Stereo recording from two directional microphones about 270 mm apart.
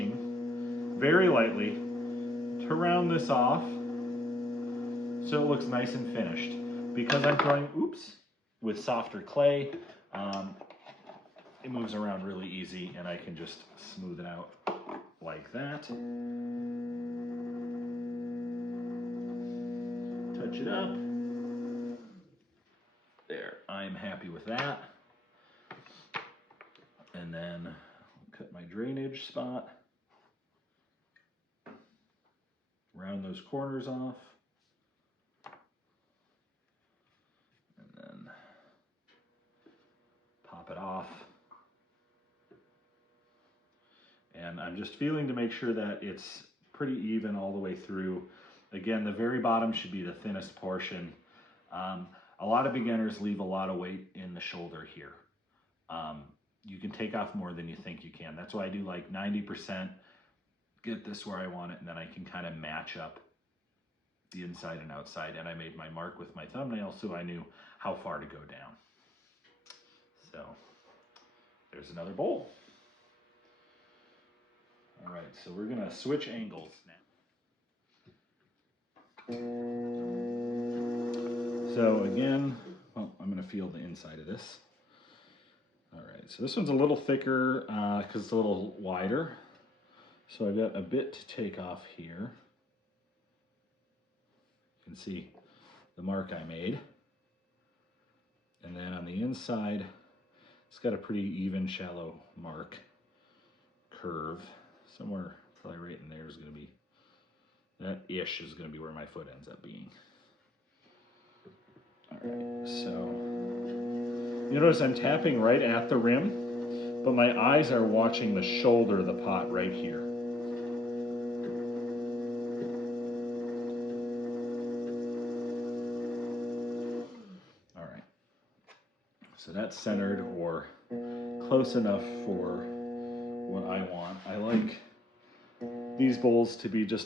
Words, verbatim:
very lightly to round this off so it looks nice and finished. Because I'm throwing, oops, with softer clay, um, it moves around really easy and I can just smooth it out like that. Touch it up. There, I'm happy with that. And then I'll cut my drainage spot. Round those corners off. And then pop it off. And I'm just feeling to make sure that it's pretty even all the way through. Again, the very bottom should be the thinnest portion. Um, a lot of beginners leave a lot of weight in the shoulder here. Um, you can take off more than you think you can. That's why I do like ninety percent, get this where I want it, and then I can kind of match up the inside and outside. And I made my mark with my thumbnail so I knew how far to go down. So there's another bowl. All right, so we're gonna switch angles now. So again, well, I'm gonna feel the inside of this. All right, so this one's a little thicker uh, because it's a little wider. So I've got a bit to take off here. You can see the mark I made. And then on the inside, it's got a pretty even, shallow mark, curve. Somewhere probably right in there is going to be, that ish is going to be where my foot ends up being. All right, so you notice I'm tapping right at the rim, but my eyes are watching the shoulder of the pot right here. All right, so that's centered or close enough for what I want. I like these bowls to be just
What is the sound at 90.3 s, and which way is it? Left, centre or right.
Speech, centre.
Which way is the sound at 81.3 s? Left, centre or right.
Centre.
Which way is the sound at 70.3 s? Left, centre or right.
Centre.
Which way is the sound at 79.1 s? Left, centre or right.
Centre.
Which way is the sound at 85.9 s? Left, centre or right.
Centre.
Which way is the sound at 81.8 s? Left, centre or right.
Centre.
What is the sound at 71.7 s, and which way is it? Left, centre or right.
Speech, centre.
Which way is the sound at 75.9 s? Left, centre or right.
Centre.